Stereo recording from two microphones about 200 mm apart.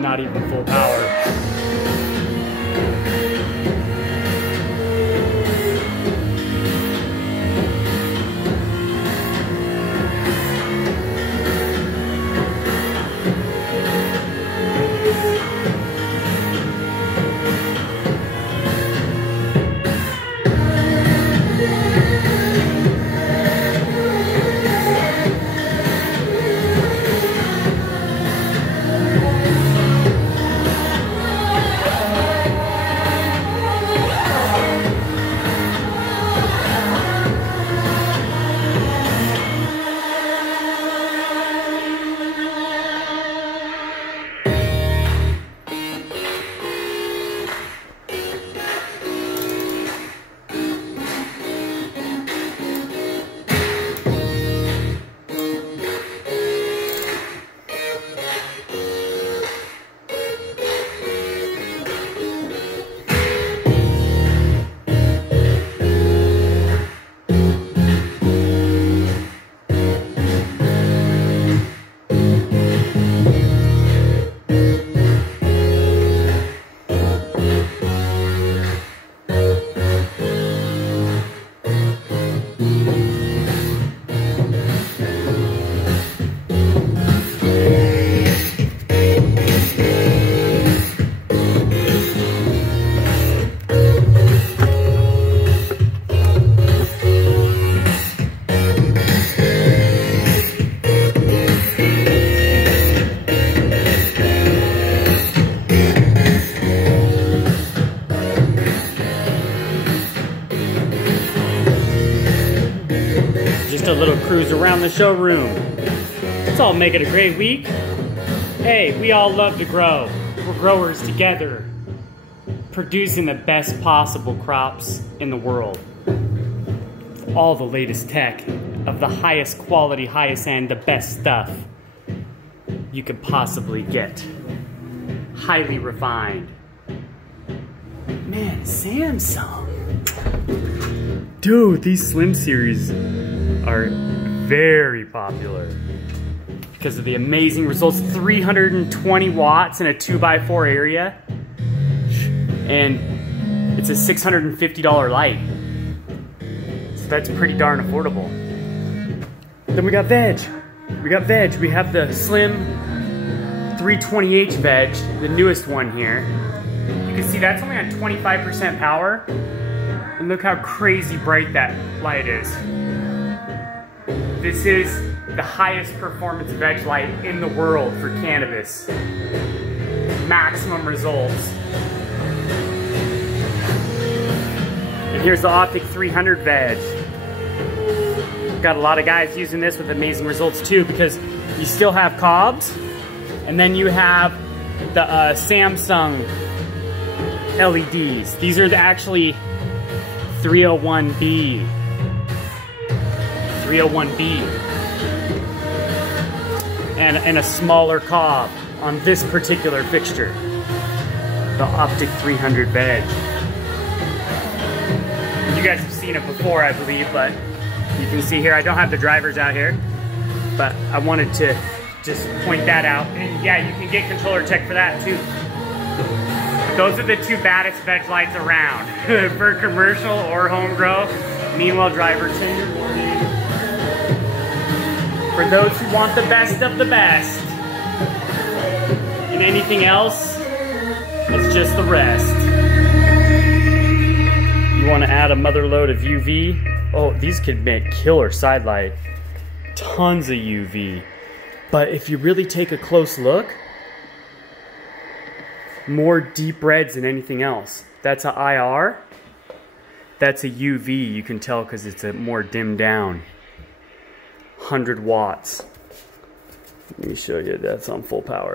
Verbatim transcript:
Not even full power. Just a little cruise around the showroom. Let's all make it a great week. Hey, we all love to grow. We're growers together, producing the best possible crops in the world. All the latest tech of the highest quality, highest end, the best stuff you could possibly get. Highly refined. Man, Samsung. Dude, these Slim Series are very popular because of the amazing results. three hundred twenty watts in a two by four area, and it's a six hundred fifty dollar light, so that's pretty darn affordable. Then we got veg. We got veg. We have the Slim three twenty H veg, the newest one here. You can see that's only on twenty-five percent power, and look how crazy bright that light is. This is the highest performance veg light in the world for cannabis. Maximum results. And here's the Optic three hundred veg. Got a lot of guys using this with amazing results too, because you still have cobs, and then you have the uh, Samsung L E Ds. These are the actually three oh one B. three oh one B. And, and a smaller cob on this particular fixture. The Optic three hundred veg. You guys have seen it before, I believe, but you can see here, I don't have the drivers out here, but I wanted to just point that out. And yeah, you can get controller tech for that too. Those are the two baddest veg lights around for commercial or home grow. Meanwhile, driver tender warning. For those who want the best of the best. And anything else, it's just the rest. You want to add a mother load of U V? Oh, these could make killer side light. Tons of U V. But if you really take a close look, more deep reds than anything else. That's a I R. That's a U V, you can tell because it's a more dimmed down. one hundred watts. Let me show you, that's on full power.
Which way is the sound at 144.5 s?
5° left (ahead or behind).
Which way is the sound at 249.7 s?
35° left (ahead or behind).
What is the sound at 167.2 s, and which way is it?
A woman's voice, centre (ahead or behind).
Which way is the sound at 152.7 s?
25° left (ahead or behind).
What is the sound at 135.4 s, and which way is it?
Speech, 20° left (ahead or behind).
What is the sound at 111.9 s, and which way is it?
Music, 45° left (ahead or behind).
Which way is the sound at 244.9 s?
25° left (ahead or behind).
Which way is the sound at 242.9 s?
45° left (ahead or behind).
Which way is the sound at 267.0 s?
20° left (ahead or behind).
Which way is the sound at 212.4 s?
10° left (ahead or behind).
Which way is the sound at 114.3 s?
30° left (ahead or behind).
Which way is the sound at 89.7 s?
50° left (ahead or behind).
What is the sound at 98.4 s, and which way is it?
Music, 45° left (ahead or behind).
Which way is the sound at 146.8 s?
25° left (ahead or behind).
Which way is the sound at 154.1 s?
25° left (ahead or behind).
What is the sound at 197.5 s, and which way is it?
Speech, 15° left (ahead or behind).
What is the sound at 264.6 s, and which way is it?
Speech, 15° left (ahead or behind).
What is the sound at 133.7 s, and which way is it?
Speech, 20° left (ahead or behind).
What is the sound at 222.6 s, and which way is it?
Speech, 5° left (ahead or behind).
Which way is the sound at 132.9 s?
35° left (ahead or behind).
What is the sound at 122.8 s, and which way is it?
Speech, 35° left (ahead or behind).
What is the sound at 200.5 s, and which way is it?
Speech, 25° left (ahead or behind).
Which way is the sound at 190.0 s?
20° left (ahead or behind).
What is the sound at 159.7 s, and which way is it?
Speech, 15° left (ahead or behind).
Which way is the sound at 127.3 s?
40° left (ahead or behind).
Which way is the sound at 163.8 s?
15° left (ahead or behind).